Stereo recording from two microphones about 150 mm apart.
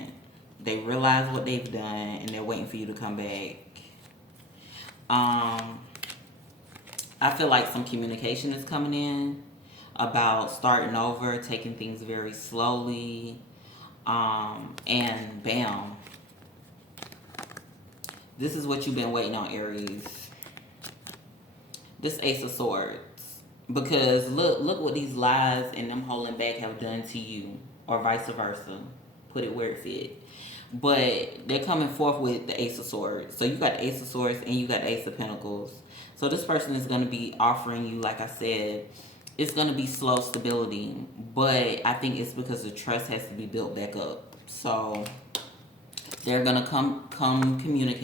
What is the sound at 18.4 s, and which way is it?
Speech, 45° left (ahead or behind).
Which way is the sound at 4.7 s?
40° left (ahead or behind).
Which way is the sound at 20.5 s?
15° left (ahead or behind).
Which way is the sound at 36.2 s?
35° left (ahead or behind).